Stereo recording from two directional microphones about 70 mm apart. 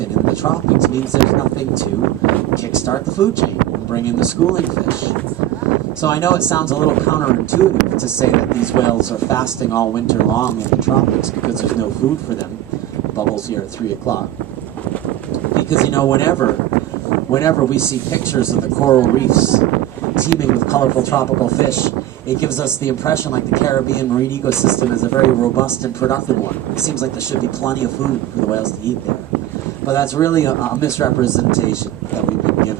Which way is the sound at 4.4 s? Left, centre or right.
Left.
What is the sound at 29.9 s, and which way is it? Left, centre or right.
Speech, left.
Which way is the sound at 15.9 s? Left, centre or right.
Left.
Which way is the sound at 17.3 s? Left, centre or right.
Left.